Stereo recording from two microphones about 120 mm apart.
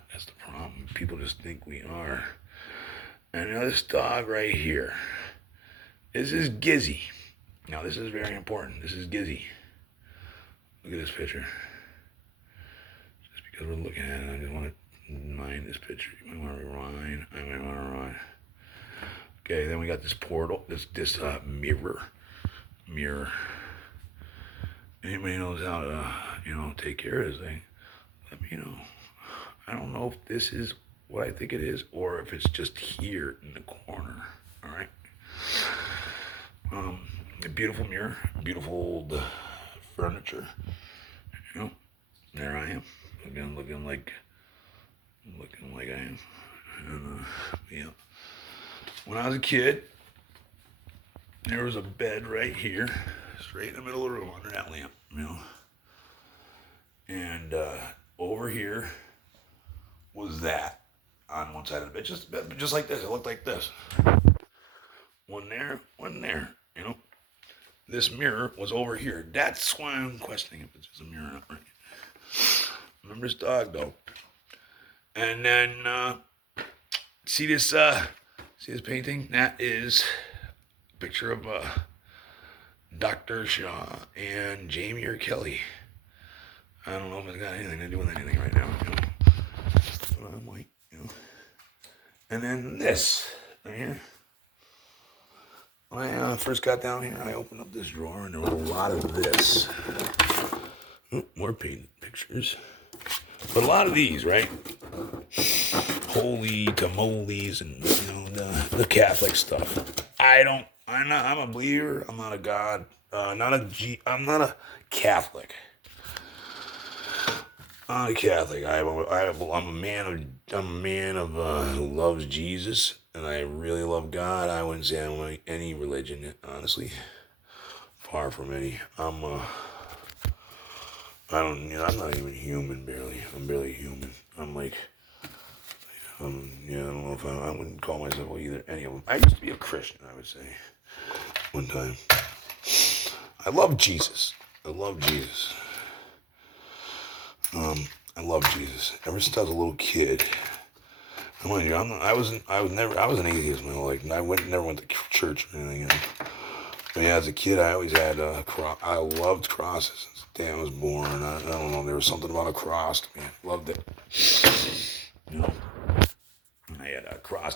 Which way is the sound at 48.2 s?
35° left (ahead or behind).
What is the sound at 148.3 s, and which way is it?
A man's voice, 50° left (ahead or behind).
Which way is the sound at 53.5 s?
5° right (ahead or behind).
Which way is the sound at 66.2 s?
10° left (ahead or behind).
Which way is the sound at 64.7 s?
15° left (ahead or behind).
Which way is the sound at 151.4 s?
50° left (ahead or behind).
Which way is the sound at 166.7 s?
10° left (ahead or behind).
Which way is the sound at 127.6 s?
10° left (ahead or behind).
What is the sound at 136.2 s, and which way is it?
Speech, 20° left (ahead or behind).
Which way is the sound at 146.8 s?
50° left (ahead or behind).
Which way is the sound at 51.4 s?
30° left (ahead or behind).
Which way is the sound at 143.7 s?
45° left (ahead or behind).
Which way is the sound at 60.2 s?
5° left (ahead or behind).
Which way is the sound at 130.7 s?
15° left (ahead or behind).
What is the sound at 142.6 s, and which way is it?
Snort, 55° left (ahead or behind).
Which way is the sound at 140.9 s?
45° left (ahead or behind).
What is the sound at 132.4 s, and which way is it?
Speech, 20° left (ahead or behind).